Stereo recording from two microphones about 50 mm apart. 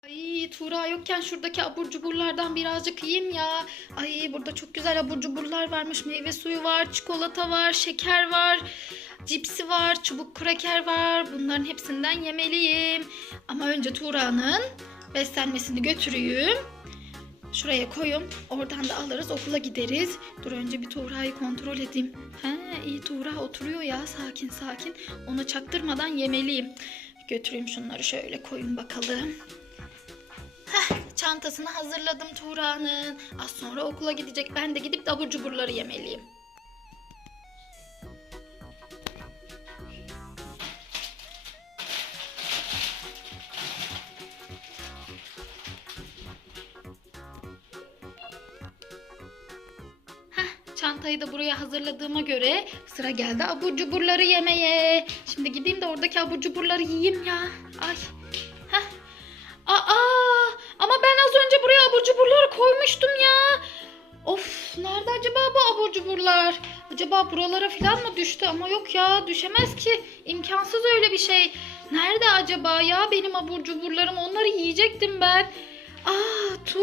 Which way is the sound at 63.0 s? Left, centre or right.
Right.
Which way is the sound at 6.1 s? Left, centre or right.
Right.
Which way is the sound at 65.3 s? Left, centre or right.
Right.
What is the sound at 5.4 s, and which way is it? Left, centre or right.
Music, right.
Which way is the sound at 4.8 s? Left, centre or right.
Right.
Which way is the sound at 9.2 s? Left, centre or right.
Right.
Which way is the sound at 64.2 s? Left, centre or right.
Right.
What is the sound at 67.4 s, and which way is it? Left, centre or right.
A woman's voice, right.